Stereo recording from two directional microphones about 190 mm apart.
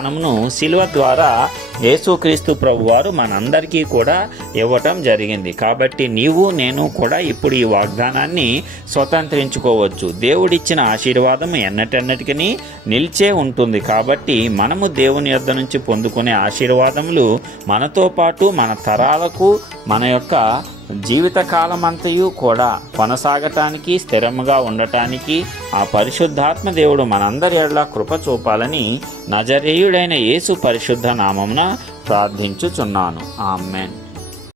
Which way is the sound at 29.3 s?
40° right (ahead or behind).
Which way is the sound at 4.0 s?
50° right (ahead or behind).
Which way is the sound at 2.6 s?
65° right (ahead or behind).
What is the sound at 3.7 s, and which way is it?
Speech, 75° right (ahead or behind).